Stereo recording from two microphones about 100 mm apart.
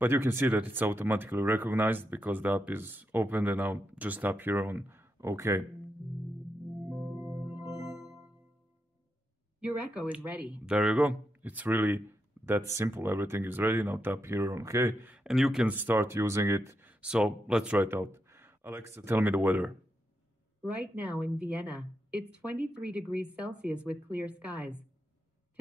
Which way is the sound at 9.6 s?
15° right (ahead or behind).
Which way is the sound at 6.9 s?
25° right (ahead or behind).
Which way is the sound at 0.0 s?
25° right (ahead or behind).